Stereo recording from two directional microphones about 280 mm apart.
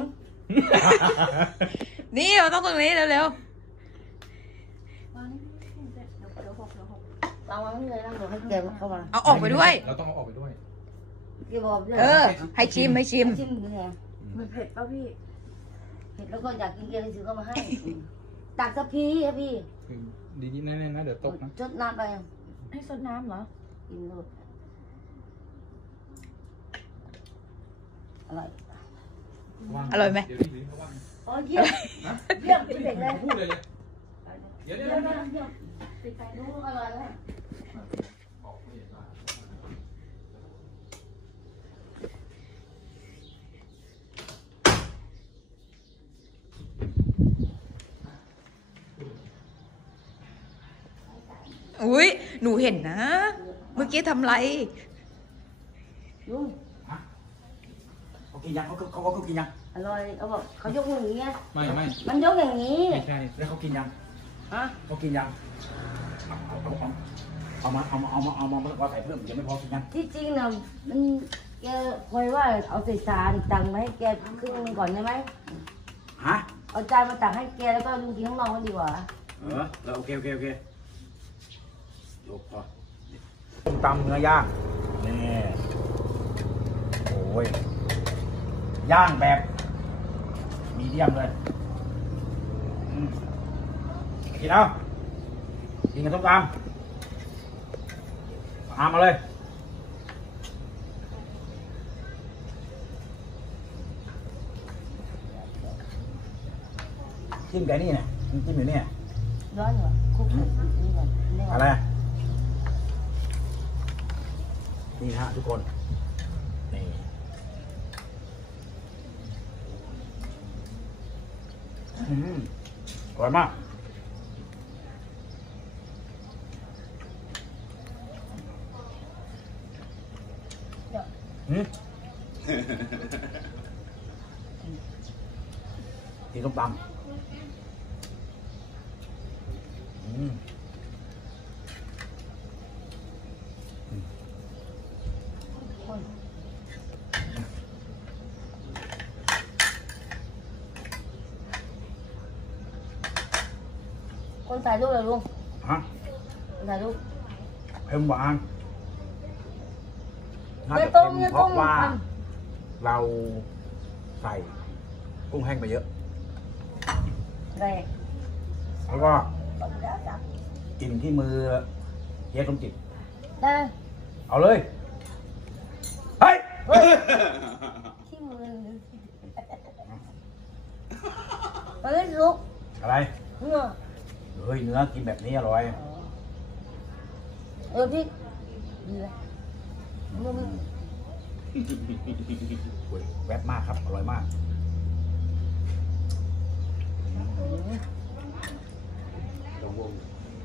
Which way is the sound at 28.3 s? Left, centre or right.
Centre.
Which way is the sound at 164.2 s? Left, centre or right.
Centre.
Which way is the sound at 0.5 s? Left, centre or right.
Right.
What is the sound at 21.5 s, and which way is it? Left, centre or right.
A woman's voice, centre.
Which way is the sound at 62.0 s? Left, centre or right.
Centre.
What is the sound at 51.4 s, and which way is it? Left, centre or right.
A woman's voice, centre.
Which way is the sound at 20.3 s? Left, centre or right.
Right.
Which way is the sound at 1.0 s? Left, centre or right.
Right.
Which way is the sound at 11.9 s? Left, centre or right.
Centre.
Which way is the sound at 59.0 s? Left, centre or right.
Centre.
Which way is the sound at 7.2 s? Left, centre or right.
Centre.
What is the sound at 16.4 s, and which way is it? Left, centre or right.
A woman's voice, centre.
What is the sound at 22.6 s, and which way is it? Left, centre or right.
A woman's voice, centre.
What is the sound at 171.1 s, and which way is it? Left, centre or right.
A man's voice, centre.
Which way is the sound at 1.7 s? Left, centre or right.
Centre.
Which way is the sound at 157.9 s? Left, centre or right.
Centre.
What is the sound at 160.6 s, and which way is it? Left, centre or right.
A man's voice, centre.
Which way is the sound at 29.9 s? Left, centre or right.
Centre.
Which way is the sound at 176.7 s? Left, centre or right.
Left.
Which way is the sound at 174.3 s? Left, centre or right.
Centre.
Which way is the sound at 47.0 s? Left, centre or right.
Centre.